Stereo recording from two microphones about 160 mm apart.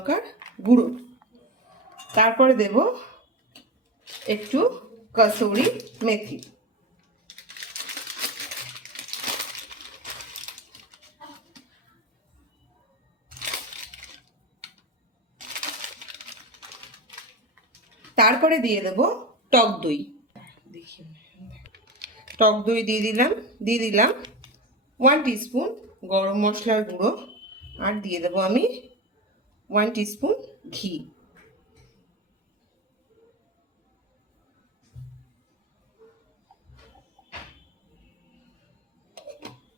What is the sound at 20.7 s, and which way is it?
Whispering, 90° right.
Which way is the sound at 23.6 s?
65° right (ahead or behind).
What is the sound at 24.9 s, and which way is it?
A woman's voice, 60° right (ahead or behind).